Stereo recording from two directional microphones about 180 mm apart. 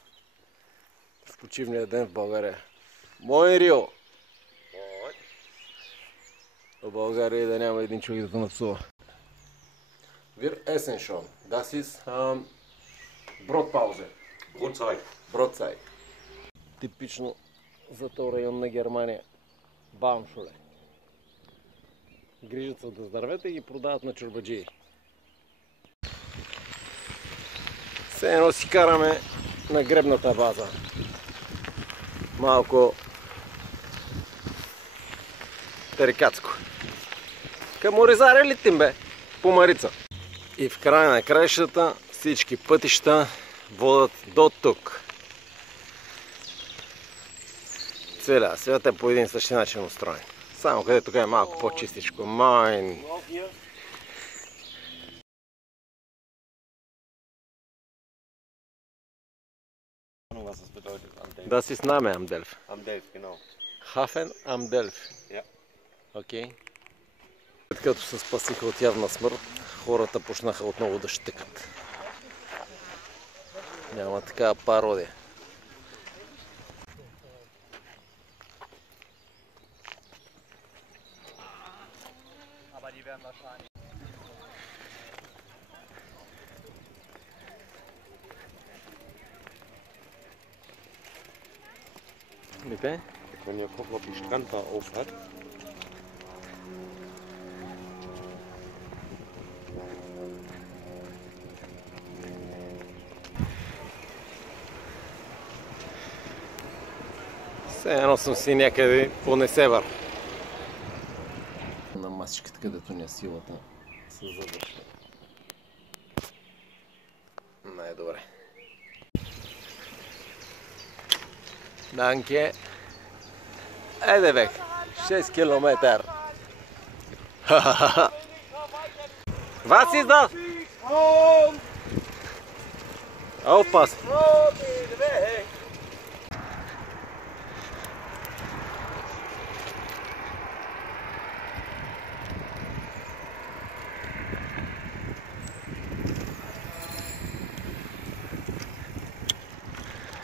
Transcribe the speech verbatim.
в почивния ден в България. Мой Рио! Мой! В България да няма един човек да танцува. Wir essen schon. Das ist ähm, Brotpause. Brotzeit. Brotzeit. Типично за този район на Германия. Баумшуле. Грижат се да здравете и ги продават на чорбаджии. Все едно си караме на гребната база. Малко тарикатско. Към Оризаря летим бе, по Марица. И в края на краищата всички пътища водят до тук. Целият свят е по един същи начин устроен. Само къде тук е малко по-чистичко. Майн. Was das bedeutet am Delf. Das ist Name am Delf. Am Delf, genau. Hafen am Delf. Ja. Окей. След като се спасиха от явна смърт, хората почнаха отново да щекат. Няма такава пародия. Bitte? Wir können ja gucken, ob die Strandbar auf hat. Все едно съм си някъде по Несебър. На масичката, където не е силата, се завършва. Най-добре. Данке. Айде бе, шест километра. Was ist das? Aufpassen.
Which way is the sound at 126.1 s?
25° right (ahead or behind).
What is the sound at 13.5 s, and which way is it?
Speech, 15° right (ahead or behind).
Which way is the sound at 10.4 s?
15° right (ahead or behind).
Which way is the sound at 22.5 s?
40° right (ahead or behind).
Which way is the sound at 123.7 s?
30° right (ahead or behind).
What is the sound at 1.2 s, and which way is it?
Speech, 15° right (ahead or behind).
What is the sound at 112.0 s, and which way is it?
Speech, 20° right (ahead or behind).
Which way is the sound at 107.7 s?
5° left (ahead or behind).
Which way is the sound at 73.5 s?
Centre (ahead or behind).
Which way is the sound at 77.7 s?
40° left (ahead or behind).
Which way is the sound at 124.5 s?
30° right (ahead or behind).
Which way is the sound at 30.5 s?
25° right (ahead or behind).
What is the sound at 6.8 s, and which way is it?
Speech, 25° right (ahead or behind).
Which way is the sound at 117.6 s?
15° right (ahead or behind).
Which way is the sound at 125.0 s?
5° right (ahead or behind).